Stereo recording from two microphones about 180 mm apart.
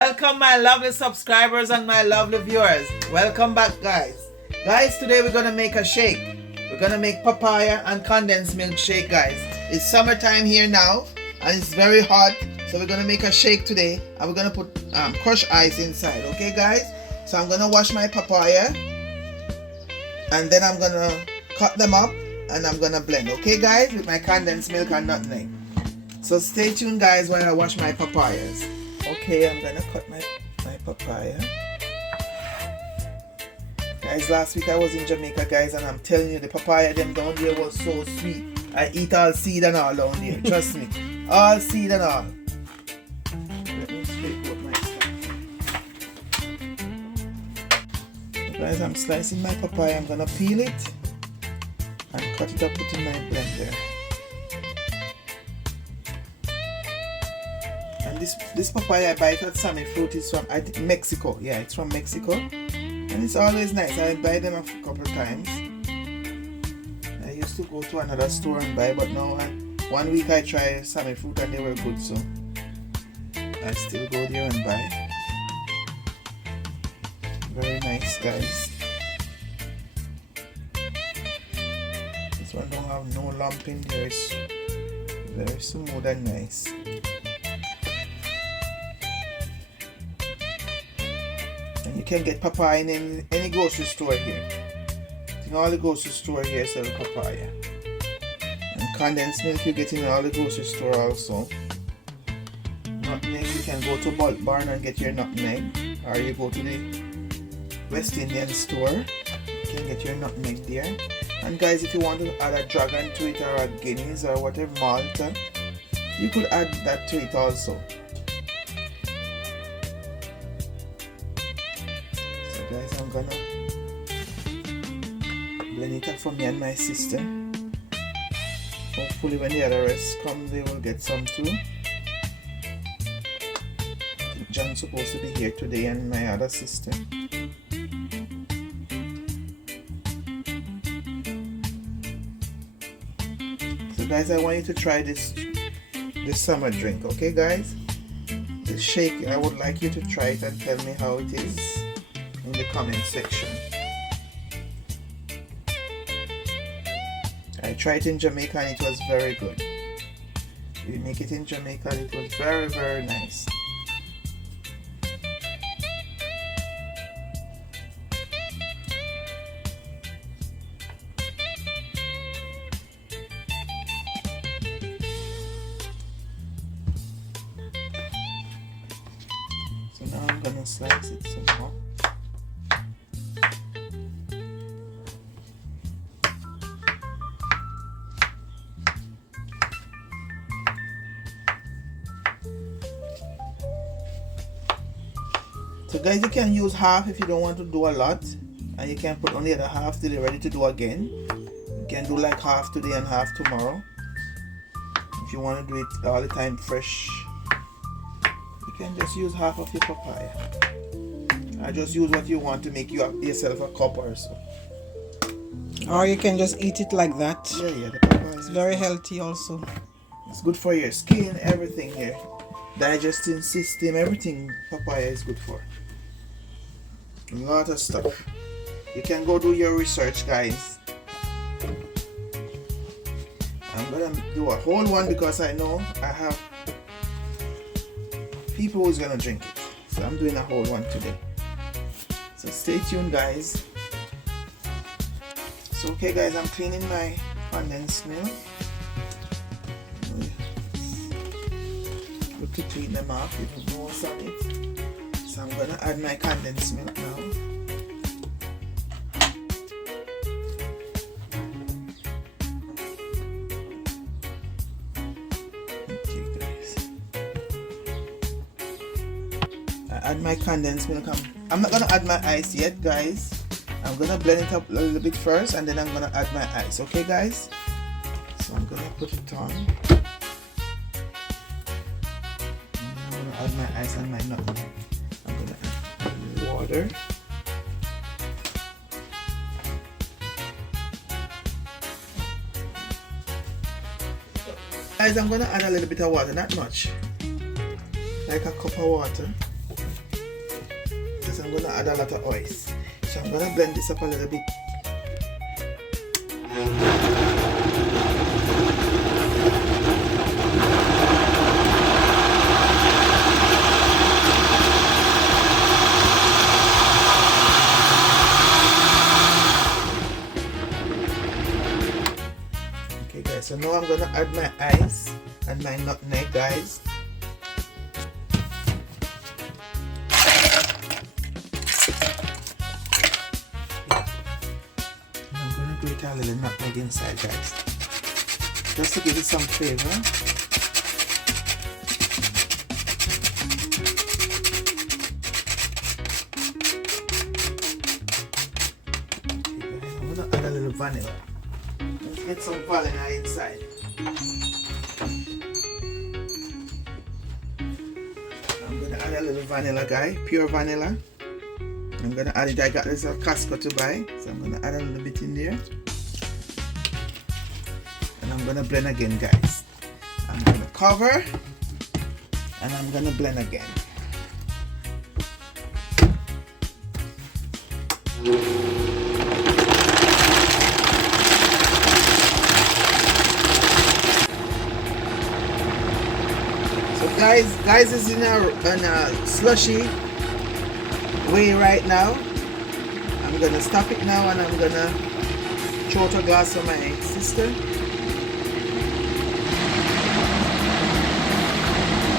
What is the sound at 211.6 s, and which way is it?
Speech, 45° right (ahead or behind).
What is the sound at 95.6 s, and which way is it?
Speech, 45° right (ahead or behind).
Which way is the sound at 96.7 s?
Centre (ahead or behind).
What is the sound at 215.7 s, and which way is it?
Speech, centre (ahead or behind).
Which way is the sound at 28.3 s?
Centre (ahead or behind).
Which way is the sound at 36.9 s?
Centre (ahead or behind).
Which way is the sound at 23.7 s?
35° right (ahead or behind).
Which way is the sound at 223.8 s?
50° right (ahead or behind).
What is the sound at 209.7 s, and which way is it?
Speech, centre (ahead or behind).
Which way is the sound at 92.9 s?
Centre (ahead or behind).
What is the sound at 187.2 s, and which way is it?
Telephone dialing, centre (ahead or behind).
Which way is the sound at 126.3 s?
Centre (ahead or behind).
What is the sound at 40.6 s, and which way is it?
Speech, centre (ahead or behind).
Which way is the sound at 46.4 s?
Centre (ahead or behind).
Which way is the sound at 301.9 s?
Centre (ahead or behind).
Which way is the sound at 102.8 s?
Centre (ahead or behind).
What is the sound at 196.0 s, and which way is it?
Speech, 40° right (ahead or behind).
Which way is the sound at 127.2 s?
Centre (ahead or behind).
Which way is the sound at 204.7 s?
Centre (ahead or behind).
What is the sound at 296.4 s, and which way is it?
Music, centre (ahead or behind).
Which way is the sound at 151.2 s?
Centre (ahead or behind).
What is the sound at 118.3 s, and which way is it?
Music, centre (ahead or behind).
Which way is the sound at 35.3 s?
40° right (ahead or behind).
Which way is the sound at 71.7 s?
Centre (ahead or behind).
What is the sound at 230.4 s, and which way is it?
Music, centre (ahead or behind).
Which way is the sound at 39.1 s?
60° right (ahead or behind).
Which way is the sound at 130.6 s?
Centre (ahead or behind).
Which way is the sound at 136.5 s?
Centre (ahead or behind).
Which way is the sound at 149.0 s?
Centre (ahead or behind).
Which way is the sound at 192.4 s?
Centre (ahead or behind).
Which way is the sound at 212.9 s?
55° right (ahead or behind).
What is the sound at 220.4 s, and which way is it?
Speech, 40° right (ahead or behind).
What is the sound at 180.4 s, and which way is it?
Speech, centre (ahead or behind).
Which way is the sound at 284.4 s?
Centre (ahead or behind).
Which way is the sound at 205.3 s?
40° right (ahead or behind).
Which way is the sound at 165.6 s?
Centre (ahead or behind).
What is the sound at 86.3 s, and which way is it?
Music, centre (ahead or behind).